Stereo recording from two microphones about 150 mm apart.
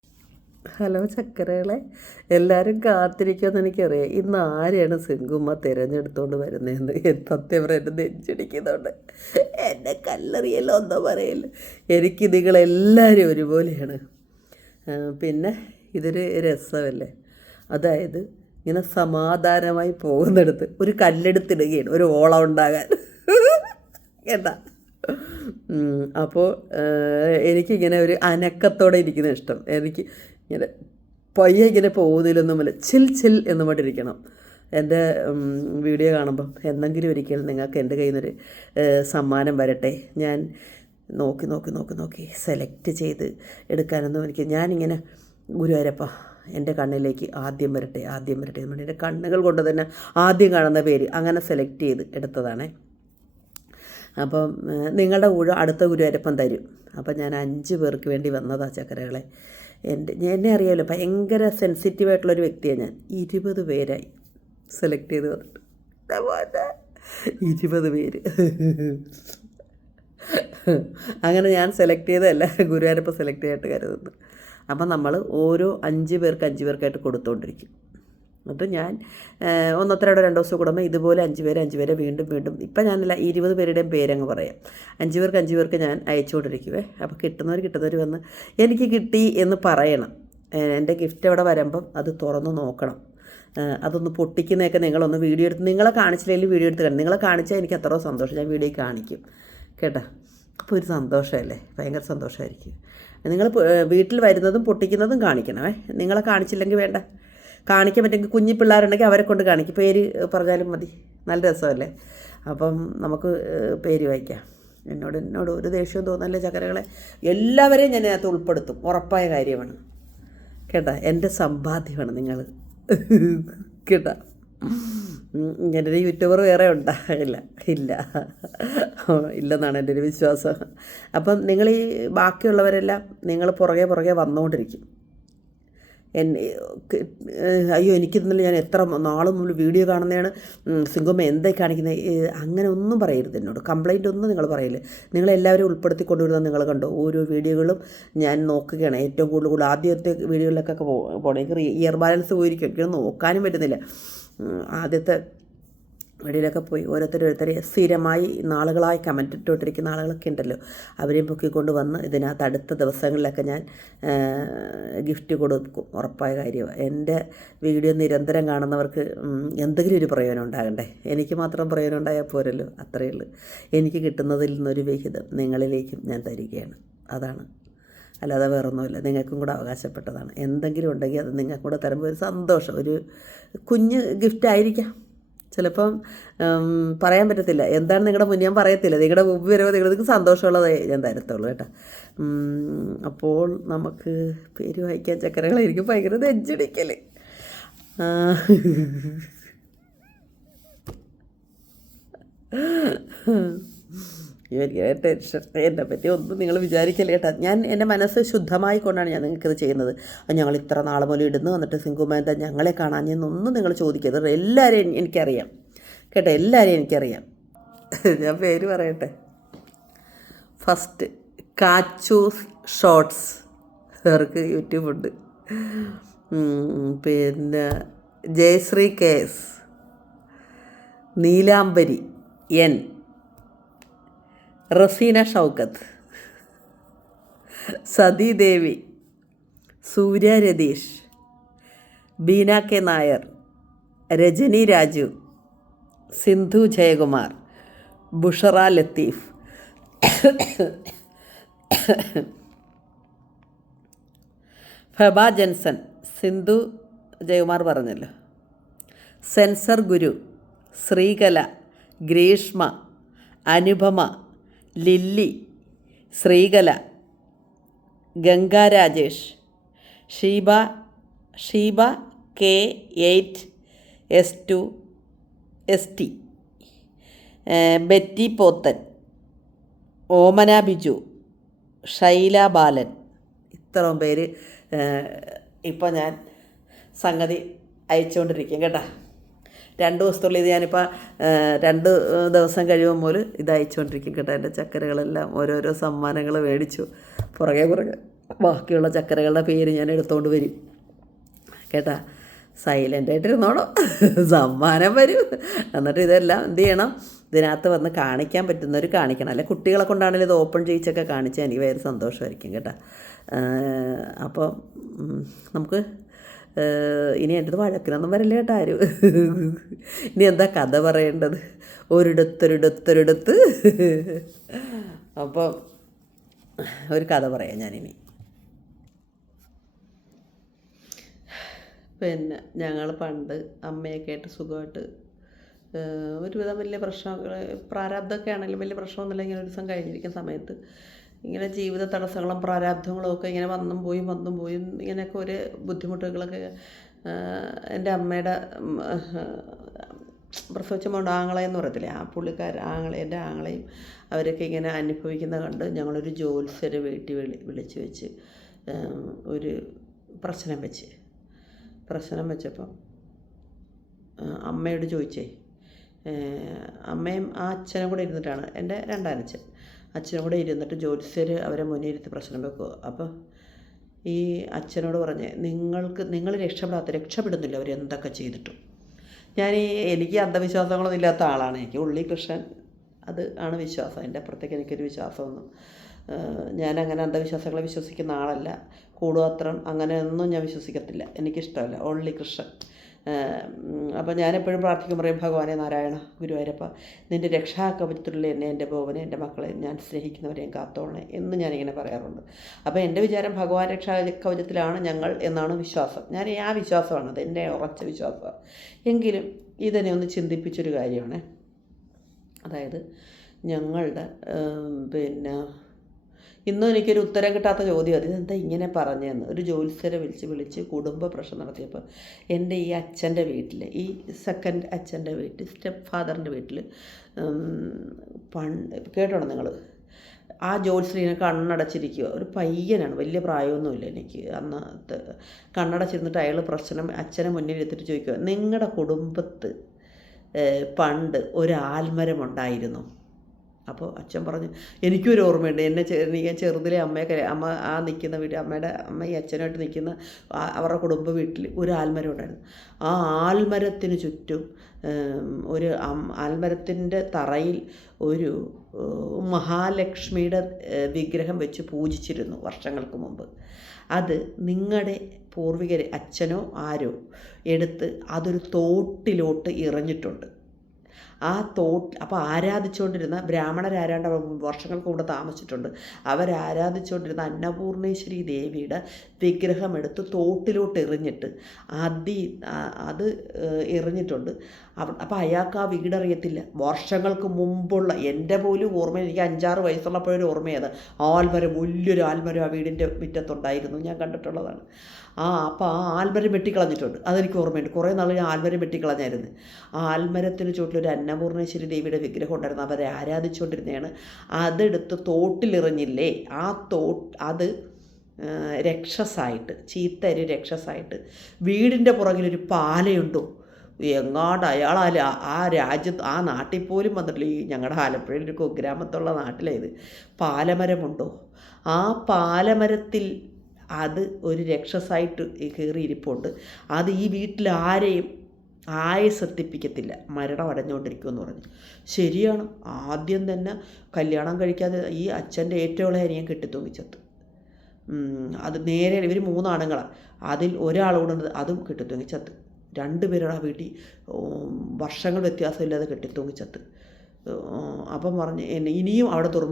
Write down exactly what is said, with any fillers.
Hello ചക്കരകളെ, എല്ലാവരും കാത്തിരിക്കുമെന്ന് എനിക്കറിയാം. ഇന്ന് ആരെയാണ് സിങ്കുമ്മ തിരഞ്ഞെടുത്തോണ്ട് വരുന്നതെന്ന്. സത്യം എൻ്റെ നെഞ്ചിടിക്കുന്നുണ്ട്. എന്നെ കല്ലെറിയല്ലോ എന്നോ പറയല്ലോ. എനിക്ക് നിങ്ങളെല്ലാവരും ഒരുപോലെയാണ്. പിന്നെ ഇതൊരു രസമല്ലേ? അതായത് ഇങ്ങനെ സമാധാനമായി പോകുന്നിടത്ത് ഒരു കല്ലെടുത്തിടുകയാണ് ഒരു ഓളം ഉണ്ടാകാൻ കേട്ടാ. അപ്പോൾ എനിക്കിങ്ങനെ ഒരു അനക്കത്തോടെ ഇരിക്കുന്ന ഇഷ്ടം. എനിക്ക് ഇങ്ങനെ പയ്യെ ഇങ്ങനെ പോകുന്നതിലൊന്നുമല്ല, ചിൽ ചിൽ എന്ന് പറഞ്ഞിരിക്കണം. എൻ്റെ വീഡിയോ കാണുമ്പം എന്തെങ്കിലും ഒരിക്കലും നിങ്ങൾക്ക് എൻ്റെ കയ്യിൽ നിന്നൊരു സമ്മാനം വരട്ടെ. ഞാൻ നോക്കി നോക്കി നോക്കി നോക്കി സെലക്ട് ചെയ്ത് എടുക്കാനൊന്നും എനിക്ക്, ഞാനിങ്ങനെ ഗുരുവായൂരപ്പ എൻ്റെ കണ്ണിലേക്ക് ആദ്യം വരട്ടെ ആദ്യം വരട്ടെ എന്ന് പറഞ്ഞാൽ എൻ്റെ കണ്ണുകൾ കൊണ്ട് തന്നെ ആദ്യം കാണുന്ന പേര് അങ്ങനെ സെലക്ട് ചെയ്ത് എടുത്തതാണ്. അപ്പം നിങ്ങളുടെ കൂടെ അടുത്ത ഗുരുവായൂരപ്പൻ തരും. അപ്പം ഞാൻ അഞ്ച് പേർക്ക് വേണ്ടി വന്നതാണ് ചക്കരകളെ. എൻ്റെ എന്നെ അറിയാമല്ലോ, ഭയങ്കര സെൻസിറ്റീവായിട്ടുള്ളൊരു വ്യക്തിയാണ് ഞാൻ. ഇരുപത് പേരായി സെലക്ട് ചെയ്ത് വന്നിട്ട്, ഇരുപത് പേര്. അങ്ങനെ ഞാൻ സെലക്ട് ചെയ്തതല്ല, ഗുരുവായൂരപ്പൻ സെലക്ട് ചെയ്തിട്ട് കരുതുന്നു. അപ്പം നമ്മൾ ഓരോ അഞ്ച് പേർക്ക് അഞ്ച് പേർക്കായിട്ട് കൊടുത്തുകൊണ്ടിരിക്കും. എന്നിട്ട് ഞാൻ ഒന്നൊത്തരയുടെ രണ്ട് ദിവസം കൂടുമ്പോൾ ഇതുപോലെ അഞ്ച് പേര് അഞ്ച് പേരെ വീണ്ടും വീണ്ടും, ഇപ്പം ഞാനല്ല ഇരുപത് പേരുടെയും പേരങ്ങ് പറയാം. അഞ്ച് പേർക്ക് അഞ്ച് പേർക്ക് ഞാൻ അയച്ചുകൊണ്ടിരിക്കുവേ. അപ്പോൾ കിട്ടുന്നവർ കിട്ടുന്നവർ വന്ന് എനിക്ക് കിട്ടി എന്ന് പറയണം. എൻ്റെ ഗിഫ്റ്റ് അവിടെ വരുമ്പം അത് തുറന്ന് നോക്കണം. അതൊന്ന് പൊട്ടിക്കുന്നതൊക്കെ നിങ്ങളൊന്ന് വീഡിയോ എടുത്ത്, നിങ്ങളെ കാണിച്ചില്ലെങ്കിൽ വീഡിയോ എടുത്ത് കാണും. നിങ്ങളെ കാണിച്ചാൽ എനിക്ക് അത്ര സന്തോഷം, ഞാൻ വീഡിയോ കാണിക്കും കേട്ടോ. അപ്പോൾ ഒരു സന്തോഷമല്ലേ, ഭയങ്കര സന്തോഷമായിരിക്കും. നിങ്ങൾ വീട്ടിൽ വരുന്നതും പൊട്ടിക്കുന്നതും കാണിക്കണമേ. നിങ്ങളെ കാണിച്ചില്ലെങ്കിൽ വേണ്ട, കാണിക്കാൻ പറ്റുമെങ്കിൽ കുഞ്ഞി പിള്ളേരുണ്ടെങ്കിൽ അവരെ കൊണ്ട് കാണിക്കും. പേര് പറഞ്ഞാലും മതി, നല്ല രസമല്ലേ. അപ്പം നമുക്ക് പേര് വായിക്കാം. എന്നോട് എന്നോട് ഒരു ദേഷ്യവും തോന്നല്ലേ ചക്കരകളെ. എല്ലാവരെയും ഞാൻ അതിനകത്ത് ഉൾപ്പെടുത്തും, ഉറപ്പായ കാര്യമാണ് കേട്ടോ. എൻ്റെ സമ്പാദ്യമാണ് നിങ്ങൾ കേട്ടോ. എൻ്റെ ഒരു യൂട്യൂബർ വേറെ ഉണ്ടാ? ഇല്ല ഇല്ല ഇല്ലെന്നാണ് എൻ്റെ ഒരു വിശ്വാസം. അപ്പം നിങ്ങൾ ഈ ബാക്കിയുള്ളവരെല്ലാം നിങ്ങൾ പുറകെ പുറകെ വന്നുകൊണ്ടിരിക്കും. എന്നെ അയ്യോ എനിക്കിന്നലെ ഞാൻ എത്ര നാളും മുമ്പ് വീഡിയോ കാണുന്നതാണ്, സിങ്കുമ്മ എന്തായി കാണിക്കുന്നത്, അങ്ങനെ ഒന്നും പറയരുത് എന്നോട്. കംപ്ലൈൻ്റ് ഒന്നും നിങ്ങൾ പറയില്ല. നിങ്ങളെല്ലാവരും ഉൾപ്പെടുത്തി കൊണ്ടുവരുന്നത് നിങ്ങൾ കണ്ടോ. ഓരോ വീഡിയോകളും ഞാൻ നോക്കുകയാണ്. ഏറ്റവും കൂടുതൽ കൂടുതൽ ആദ്യത്തെ വീഡിയോകളിലൊക്കെ പോകണം. എനിക്ക് ഇയർ ബാലൻസ് പോയിരിക്കും, എനിക്കൊന്നും നോക്കാനും പറ്റുന്നില്ല. ആദ്യത്തെ വീഡിയോയിലൊക്കെ പോയി ഓരോരുത്തരോരുത്തരെ സ്ഥിരമായി നാളുകളായി കമൻറ്റ് ഇട്ടുകൊണ്ടിരിക്കുന്ന ആളുകളൊക്കെ ഉണ്ടല്ലോ, അവരെയും പൊക്കിക്കൊണ്ട് വന്ന് ഇതിനകത്ത് അടുത്ത ദിവസങ്ങളിലൊക്കെ ഞാൻ ഗിഫ്റ്റ് കൊടുക്കും, ഉറപ്പായ കാര്യമാണ്. എൻ്റെ വീഡിയോ നിരന്തരം കാണുന്നവർക്ക് എന്തെങ്കിലും ഒരു പ്രയോജനം ഉണ്ടാകണ്ടേ. എനിക്ക് മാത്രം പ്രയോജനം ഉണ്ടായാൽ പോരല്ലോ, അത്രയേ ഉള്ളൂ. എനിക്ക് കിട്ടുന്നതിൽ നിന്നൊരു വിഹിതം നിങ്ങളിലേക്കും ഞാൻ തരികയാണ്, അതാണ്. അല്ലാതെ വേറൊന്നുമില്ല, നിങ്ങൾക്കും കൂടെ അവകാശപ്പെട്ടതാണ്. എന്തെങ്കിലും ഉണ്ടെങ്കിൽ അത് നിങ്ങൾക്ക് കൂടെ തരുമ്പോൾ ഒരു സന്തോഷം, ഒരു കുഞ്ഞ് ഗിഫ്റ്റായിരിക്കാം. ചിലപ്പം പറയാൻ പറ്റത്തില്ല എന്താണ് നിങ്ങളുടെ മുന്നേ, ഞാൻ പറയത്തില്ല. നിങ്ങളുടെ മുമ്പ് വരുമ്പോൾ നിങ്ങൾക്ക് സന്തോഷമുള്ളതേ ഞാൻ തരത്തുള്ളൂ കേട്ടോ. അപ്പോൾ നമുക്ക് പേര് വായിക്കാൻ ചക്കരകളായിരിക്കും ഭയങ്കര നെഞ്ചിടിക്കൽ. എനിക്ക് ടെൻഷൻ, എന്നെ പറ്റി ഒന്നും നിങ്ങൾ വിചാരിക്കല്ലേ കേട്ടോ. ഞാൻ എൻ്റെ മനസ്സ് ശുദ്ധമായി കൊണ്ടാണ് ഞാൻ നിങ്ങൾക്കിത് ചെയ്യുന്നത്. ഞങ്ങൾ ഇത്ര നാളെ മുതൽ ഇടുന്നു, എന്നിട്ട് സിങ്കുമ്മ എന്താ ഞങ്ങളെ കാണാഞ്ഞെന്നൊന്നും നിങ്ങൾ ചോദിക്കരുത്. എല്ലാവരെയും എനിക്കറിയാം കേട്ടോ, എല്ലാവരെയും എനിക്കറിയാം. ഞാൻ പേര് പറയട്ടെ. ഫസ്റ്റ് കാച്ചൂസ് ഷോർട്സ്, അവർക്ക് യൂട്യൂബുണ്ട്. പിന്നെ ജയശ്രീ കെ എസ്, നീലാംബരി എൻ, റസീന ഷൗക്കത്ത്, സതീദേവി, സൂര്യ രതീഷ്, ബീന കെ നായർ, രജനി രാജു, സിന്ധു ജയകുമാർ, ബുഷറ ലത്തീഫ്, ഫബ ജൻസൺ, സിന്ധു ജയകുമാർ പറഞ്ഞല്ലോ, sensor Guru, Sreekala, Greeshma, Anupama, lily, Sreekala, Ganga Rajesh, Sheeba Sheeba K eight S to S T, Betty Pothan, ഓമന ബിജു, ഷൈല ബാലൻ, ഇത്രയും പേര് ഇപ്പോൾ ഞാൻ സംഗതി അയച്ചുകൊണ്ടിരിക്കും കേട്ടോ. രണ്ട് ദിവസത്തുള്ളിൽ ഇത് ഞാനിപ്പോൾ രണ്ട് ദിവസം കഴിയുമ്പോൾ ഇത് അയച്ചുകൊണ്ടിരിക്കും കേട്ടോ. എൻ്റെ ചക്കരകളെല്ലാം ഓരോരോ സമ്മാനങ്ങൾ മേടിച്ചു. പുറകെ പുറകെ ബാക്കിയുള്ള ചക്കരകളുടെ പേര് ഞാൻ എടുത്തുകൊണ്ട് വരും കേട്ടോ. സൈലൻ്റായിട്ടിരുന്നോളൂ, സമ്മാനം വരും. എന്നിട്ട് ഇതെല്ലാം എന്ത് ചെയ്യണം, ഇതിനകത്ത് വന്ന് കാണിക്കാൻ പറ്റുന്നവർ കാണിക്കണം. അല്ലെ കുട്ടികളെ കൊണ്ടാണെങ്കിലും ഇത് ഓപ്പൺ ചെയ്യിച്ചൊക്കെ കാണിച്ചാൽ എനിക്ക് വേറെ സന്തോഷമായിരിക്കും കേട്ടോ. അപ്പോൾ നമുക്ക് ഇനി എൻ്റെ വഴക്കിനൊന്നും വരില്ല കേട്ടോ ആരും. ഇനി എന്താ കഥ പറയേണ്ടത്, ഒരിടത്തൊരിടത്തൊരിടത്ത്. അപ്പോൾ ഒരു കഥ പറയാം ഞാനിനി. പിന്നെ ഞങ്ങൾ പണ്ട് അമ്മയൊക്കെ ആയിട്ട് സുഖമായിട്ട് ഒരുവിധം വലിയ പ്രശ്നങ്ങൾ, പ്രാരാബ്ദമൊക്കെ ആണെങ്കിലും വലിയ പ്രശ്നമൊന്നുമില്ല. ഇങ്ങനെ ഒരു ദിവസം കഴിഞ്ഞിരിക്കുന്ന സമയത്ത് ഇങ്ങനെ ജീവിത തടസ്സങ്ങളും പ്രാരാബ്ദങ്ങളും ഒക്കെ ഇങ്ങനെ വന്നും പോയും വന്നും പോയും ഇങ്ങനെയൊക്കെ ഒരു ബുദ്ധിമുട്ടുകളൊക്കെ എൻ്റെ അമ്മയുടെ പ്രസവിച്ച മോണ്ട് ആങ്ങളെന്ന് പറയത്തില്ലേ, ആ പുള്ളിക്കാർ ആങ്ങളെ എൻ്റെ ആങ്ങളെയും അവരൊക്കെ ഇങ്ങനെ അനുഭവിക്കുന്ന കണ്ട് ഞങ്ങളൊരു ജ്യോത്സ്യരെ വീട്ടിൽ വിളി വിളിച്ച് വെച്ച് ഒരു പ്രശ്നം വെച്ച് പ്രശ്നം വെച്ചപ്പം അമ്മയോട് ചോദിച്ചേ, അമ്മയും ആ അച്ഛനും കൂടെ ഇരുന്നിട്ടാണ്, എൻ്റെ രണ്ടാനച്ഛൻ അച്ഛനും കൂടെ ഇരുന്നിട്ട് ജ്യോത്സ്യർ അവരെ മുന്നിരുത്തി പ്രശ്നം വെക്കുക. അപ്പോൾ ഈ അച്ഛനോട് പറഞ്ഞ്, നിങ്ങൾക്ക് നിങ്ങൾ രക്ഷപ്പെടാത്ത രക്ഷപ്പെടുന്നില്ല അവർ എന്തൊക്കെ ചെയ്തിട്ടും. ഞാൻ ഈ എനിക്ക് അന്ധവിശ്വാസങ്ങളൊന്നും ഇല്ലാത്ത ആളാണ്. എനിക്ക് ഉള്ളി കൃഷ്ണൻ അത് ആണ് വിശ്വാസം. എൻ്റെ അപ്പുറത്തേക്ക് എനിക്കൊരു വിശ്വാസമൊന്നും, ഞാനങ്ങനെ അന്ധവിശ്വാസങ്ങളെ വിശ്വസിക്കുന്ന ആളല്ല. കൂടുപാത്രം അങ്ങനെയൊന്നും ഞാൻ വിശ്വസിക്കത്തില്ല, എനിക്കിഷ്ടമല്ല. ഓൺലി കൃഷ്ണൻ. അപ്പോൾ ഞാനെപ്പോഴും പ്രാർത്ഥിക്കും, പറയും, ഭഗവാനെ നാരായണ ഗുരുവായൂരപ്പ, നിൻ്റെ രക്ഷാകവചത്തിലുള്ള എന്നെ, എൻ്റെ ഭവനെ, എൻ്റെ മക്കളെ, ഞാൻ സ്നേഹിക്കുന്നവരെയും കാത്തോളണേ എന്ന് ഞാനിങ്ങനെ പറയാറുണ്ട്. അപ്പോൾ എൻ്റെ വിചാരം ഭഗവാൻ രക്ഷാ കവചത്തിലാണ് ഞങ്ങൾ എന്നാണ് വിശ്വാസം. ഞാൻ ആ വിശ്വാസമാണ്, അത് എൻ്റെ ഉറച്ച വിശ്വാസമാണ്. എങ്കിലും ഇതെന്നെ ഒന്ന് ചിന്തിപ്പിച്ചൊരു കാര്യമാണ്. അതായത് ഞങ്ങളുടെ പിന്നെ ഇന്നും എനിക്കൊരു ഉത്തരം കിട്ടാത്ത ചോദ്യം അത്, ഇതെന്താ ഇങ്ങനെ പറഞ്ഞതെന്ന്. ഒരു ജ്യോത്സ്യരെ വിളിച്ച് വിളിച്ച് കുടുംബ പ്രശ്നം നടത്തിയപ്പോൾ എൻ്റെ ഈ അച്ഛൻ്റെ വീട്ടിൽ, ഈ സെക്കൻഡ് അച്ഛൻ്റെ വീട്ടിൽ, സ്റ്റെപ്പ് ഫാദറിൻ്റെ വീട്ടിൽ പണ്ട് കേട്ടോണം നിങ്ങൾ, ആ ജ്യോത്സ്യനെ കണ്ണടച്ചിരിക്കുക. ഒരു പയ്യനാണ്, വലിയ പ്രായമൊന്നുമില്ല എനിക്ക് അന്നത്തെ. കണ്ണടച്ചിരുന്നിട്ട് അയാൾ പ്രശ്നം അച്ഛനെ മുന്നിൽ എടുത്തിട്ട് ചോദിക്കുക, നിങ്ങളുടെ കുടുംബത്ത് പണ്ട് ഒരു ആൽമരമുണ്ടായിരുന്നു. അപ്പോൾ അച്ഛൻ പറഞ്ഞു, എനിക്കൊരു ഓർമ്മയുണ്ട്, എന്നെ ഞാൻ ചെറുതിലെ അമ്മയൊക്കെ അമ്മ ആ നിൽക്കുന്ന വീട്ടിൽ, അമ്മയുടെ അമ്മ ഈ അച്ഛനായിട്ട് നിൽക്കുന്ന അവരുടെ കുടുംബ വീട്ടിൽ ഒരു ആൽമരം ഉണ്ടായിരുന്നു. ആ ആൽമരത്തിന് ചുറ്റും ഒരു ആൽമരത്തിൻ്റെ തറയിൽ ഒരു മഹാലക്ഷ്മിയുടെ വിഗ്രഹം വെച്ച് പൂജിച്ചിരുന്നു വർഷങ്ങൾക്ക് മുമ്പ്. അത് നിങ്ങളുടെ പൂർവികർ അച്ഛനോ ആരോ എടുത്ത് അതൊരു തോട്ടിലോട്ട് എറിഞ്ഞിട്ടുണ്ട്. ആ തോട്ട് അപ്പോൾ ആരാധിച്ചുകൊണ്ടിരുന്ന ബ്രാഹ്മണരാരാണ്ട് വർഷങ്ങൾക്ക് കൂടെ താമസിച്ചിട്ടുണ്ട്. അവരാരാധിച്ചുകൊണ്ടിരുന്ന അന്നപൂർണേശ്വരി ദേവിയുടെ വിഗ്രഹമെടുത്ത് തോട്ടിലോട്ട് എറിഞ്ഞിട്ട് അതി അത് എറിഞ്ഞിട്ടുണ്ട്. അപ്പോൾ അയാൾക്ക് ആ വീടറിയത്തില്ല. വർഷങ്ങൾക്ക് മുമ്പുള്ള എൻ്റെ പോലും ഓർമ്മ, എനിക്ക് അഞ്ചാറ് വയസ്സുള്ളപ്പോഴൊരു ഓർമ്മയത്, ആൽമരം, വലിയൊരു ആൽമരം ആ വീടിൻ്റെ മുറ്റത്തുണ്ടായിരുന്നു, ഞാൻ കണ്ടിട്ടുള്ളതാണ്. ആ അപ്പോൾ ആ ആൽമരം വെട്ടിക്കളഞ്ഞിട്ടുണ്ട്, അതെനിക്ക് ഓർമ്മയുണ്ട്. കുറേ നാൾ ഞാൻ ആൽമരം വെട്ടിക്കളഞ്ഞായിരുന്നു. ആ ആൽമരത്തിന് ചുറ്റിലൊരു അന്നപൂർണേശ്വരി ദേവിയുടെ വിഗ്രഹം ഉണ്ടായിരുന്നു, അവരെ ആരാധിച്ചുകൊണ്ടിരുന്നതാണ്. അതെടുത്ത് തോട്ടിലെറിഞ്ഞില്ലേ, ആ തോ അത് രക്ഷസായിട്ട്, ചീത്തരി രക്ഷസായിട്ട് വീടിൻ്റെ പുറകിലൊരു പാലയുണ്ടോ എങ്ങാണ്ട് അയാൾ ആ രാജ്യത്ത് ആ നാട്ടിൽ പോലും വന്നിട്ടില്ല. ഈ ഞങ്ങളുടെ ആലപ്പുഴയിൽ ഒരു കുഗ്രാമത്തുള്ള നാട്ടിലേത് പാലമരമുണ്ടോ, ആ പാലമരത്തിൽ അത് ഒരു രക്ഷസായിട്ട് കയറിയിരിപ്പുണ്ട്. അത് ഈ വീട്ടിൽ ആരെയും ആയുസെത്തിപ്പിക്കത്തില്ല, മരണം അടഞ്ഞുകൊണ്ടിരിക്കുമെന്ന് പറഞ്ഞു. ശരിയാണ്. ആദ്യം തന്നെ കല്യാണം കഴിക്കാതെ ഈ അച്ഛൻ്റെ ഏറ്റവും ഇളയ അനിയൻ കെട്ടിത്തൂങ്ങിച്ചത്ത്. അത് നേരെ ഇവർ മൂന്നാണുങ്ങളാണ്, അതിൽ ഒരാളോട് അതും കെട്ടിത്തൂങ്ങിച്ചത്ത്. രണ്ടുപേരുടെ ആ വീട്ടിൽ വർഷങ്ങൾ വ്യത്യാസമില്ലാതെ കെട്ടിത്തൂങ്ങിച്ചത്ത്. അപ്പം പറഞ്ഞ് ഇനിയും അവിടെ തുറന്നു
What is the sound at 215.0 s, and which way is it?
A woman's voice, 15° left (ahead or behind).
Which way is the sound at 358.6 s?
Centre (ahead or behind).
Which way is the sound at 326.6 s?
20° left (ahead or behind).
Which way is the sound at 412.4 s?
5° right (ahead or behind).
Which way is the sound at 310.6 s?
15° left (ahead or behind).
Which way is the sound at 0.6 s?
20° left (ahead or behind).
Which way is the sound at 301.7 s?
15° left (ahead or behind).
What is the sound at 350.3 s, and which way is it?
Speech, 5° right (ahead or behind).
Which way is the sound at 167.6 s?
20° left (ahead or behind).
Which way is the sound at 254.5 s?
10° left (ahead or behind).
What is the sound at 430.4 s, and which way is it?
Speech, centre (ahead or behind).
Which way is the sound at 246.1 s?
10° left (ahead or behind).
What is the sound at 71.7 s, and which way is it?
Speech, 20° left (ahead or behind).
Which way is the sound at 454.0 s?
Centre (ahead or behind).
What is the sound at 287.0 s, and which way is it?
A woman's voice, 10° left (ahead or behind).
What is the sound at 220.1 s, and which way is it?
A woman's voice, 20° left (ahead or behind).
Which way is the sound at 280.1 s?
5° left (ahead or behind).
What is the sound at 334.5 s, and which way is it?
Speech, centre (ahead or behind).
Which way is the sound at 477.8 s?
Centre (ahead or behind).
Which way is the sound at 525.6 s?
Centre (ahead or behind).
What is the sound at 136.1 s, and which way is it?
Speech, 20° left (ahead or behind).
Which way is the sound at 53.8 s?
20° left (ahead or behind).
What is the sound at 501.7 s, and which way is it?
Speech, centre (ahead or behind).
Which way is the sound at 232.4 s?
15° left (ahead or behind).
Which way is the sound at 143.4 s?
20° left (ahead or behind).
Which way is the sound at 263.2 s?
10° left (ahead or behind).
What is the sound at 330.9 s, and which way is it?
Speech, centre (ahead or behind).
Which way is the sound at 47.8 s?
20° left (ahead or behind).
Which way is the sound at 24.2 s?
20° left (ahead or behind).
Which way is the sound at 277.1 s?
5° left (ahead or behind).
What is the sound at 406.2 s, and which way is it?
Speech, 5° right (ahead or behind).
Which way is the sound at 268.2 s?
10° left (ahead or behind).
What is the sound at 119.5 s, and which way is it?
Speech, 20° left (ahead or behind).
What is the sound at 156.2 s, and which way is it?
Speech, 20° left (ahead or behind).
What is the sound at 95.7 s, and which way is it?
Speech, 20° left (ahead or behind).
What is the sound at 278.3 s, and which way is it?
A woman's voice, 5° left (ahead or behind).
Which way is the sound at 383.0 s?
5° right (ahead or behind).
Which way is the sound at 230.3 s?
15° left (ahead or behind).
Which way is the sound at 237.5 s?
15° left (ahead or behind).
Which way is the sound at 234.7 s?
15° left (ahead or behind).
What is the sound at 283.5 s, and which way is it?
Speech, 20° left (ahead or behind).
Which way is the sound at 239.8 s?
15° left (ahead or behind).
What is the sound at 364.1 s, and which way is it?
Speech, centre (ahead or behind).